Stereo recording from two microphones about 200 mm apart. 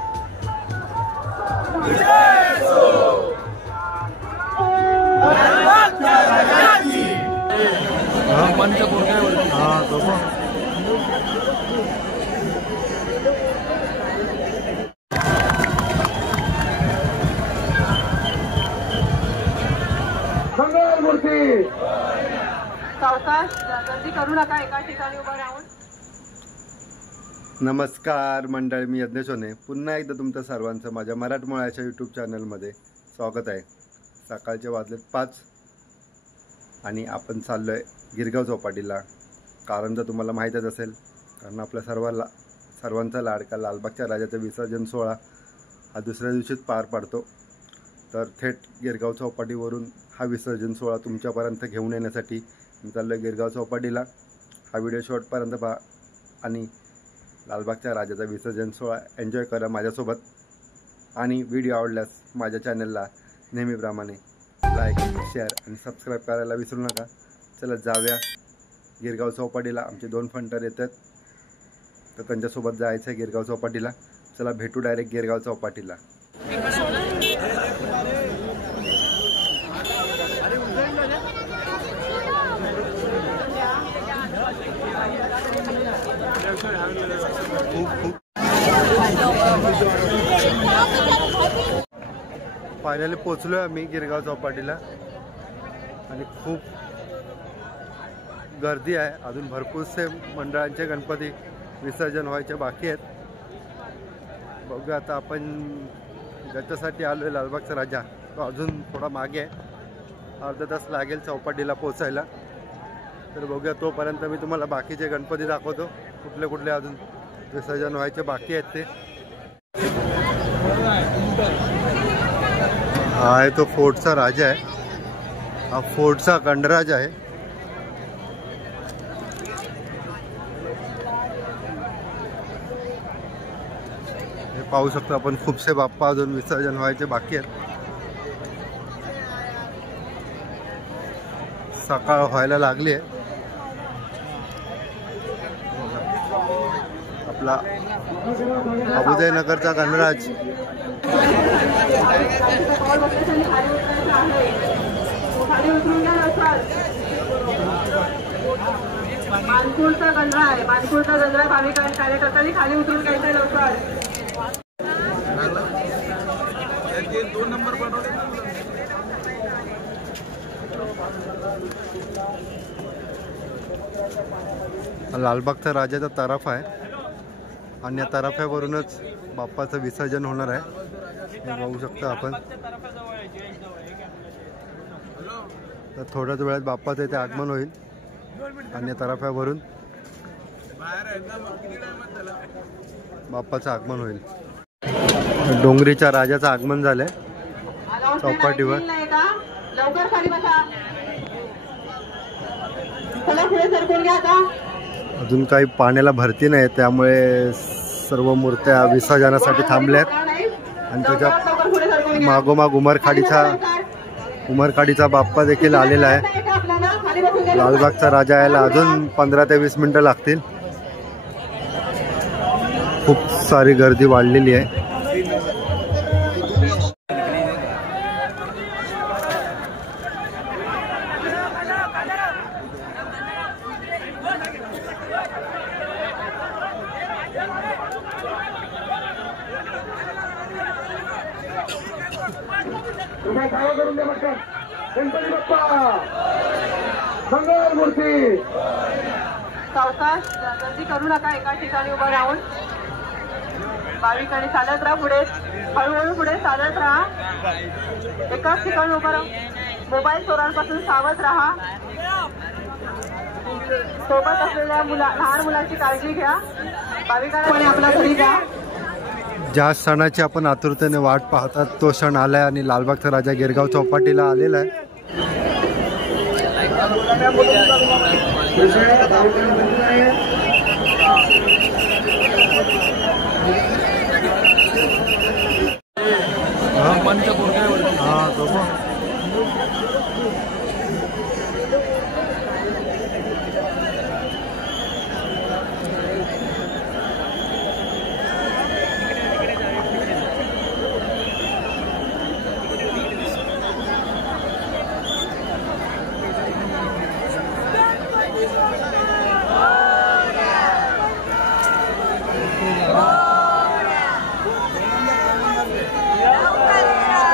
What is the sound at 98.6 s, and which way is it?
A man's voice, 10° right (ahead or behind).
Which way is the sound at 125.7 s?
5° right (ahead or behind).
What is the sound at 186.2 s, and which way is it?
Speech, 15° right (ahead or behind).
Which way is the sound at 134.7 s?
5° right (ahead or behind).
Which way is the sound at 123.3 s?
5° right (ahead or behind).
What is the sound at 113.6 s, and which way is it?
A man's voice, 10° right (ahead or behind).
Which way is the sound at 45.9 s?
10° right (ahead or behind).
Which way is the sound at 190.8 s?
10° right (ahead or behind).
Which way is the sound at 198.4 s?
10° right (ahead or behind).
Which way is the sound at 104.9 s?
5° right (ahead or behind).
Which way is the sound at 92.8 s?
10° right (ahead or behind).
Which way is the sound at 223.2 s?
15° right (ahead or behind).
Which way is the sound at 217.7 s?
15° right (ahead or behind).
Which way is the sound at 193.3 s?
5° right (ahead or behind).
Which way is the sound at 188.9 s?
15° right (ahead or behind).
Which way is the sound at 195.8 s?
10° right (ahead or behind).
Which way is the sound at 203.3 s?
20° left (ahead or behind).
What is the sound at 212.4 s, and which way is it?
Speech, 15° right (ahead or behind).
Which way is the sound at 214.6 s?
10° right (ahead or behind).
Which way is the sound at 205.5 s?
15° right (ahead or behind).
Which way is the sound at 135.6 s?
20° right (ahead or behind).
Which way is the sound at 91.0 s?
25° right (ahead or behind).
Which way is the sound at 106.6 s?
10° right (ahead or behind).